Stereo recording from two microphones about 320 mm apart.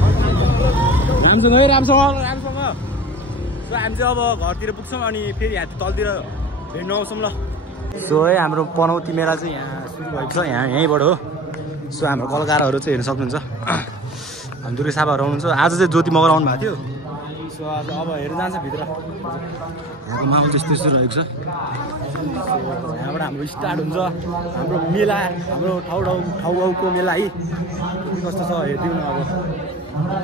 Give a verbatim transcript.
राम्रोसँग है राम्रोसँग राम्रोसँग सो हामी चाहिँ अब घरतिर पुग्छौँ अनि फेरि हात्ती तलतिर भेट्न आउँछौँ ल सो है हाम्रो पनौती मेला चाहिँ यहाँ सुरु भएको छ यहाँ यहीँबाट हो सो हाम्रो कलाकारहरू चाहिँ हेर्न सक्नुहुन्छ हामी दुर्गे सापाहरू आउनुहुन्छ आज चाहिँ ज्योति मगर आउनु भएको थियो सो आज अब हेर्न जान्छ भित्र यहाँको माहौल त्यस्तो यस्तो रहेको छ यहाँबाट हाम्रो स्टार्ट हुन्छ हाम्रो मेला हाम्रो ठाउँ ठाउँ ठाउँ ठाउँको मेला है कस्तो छ हेरिदिउँ न अब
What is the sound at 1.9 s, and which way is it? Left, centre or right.
Speech, centre.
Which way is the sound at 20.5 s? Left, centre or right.
Centre.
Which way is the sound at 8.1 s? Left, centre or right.
Centre.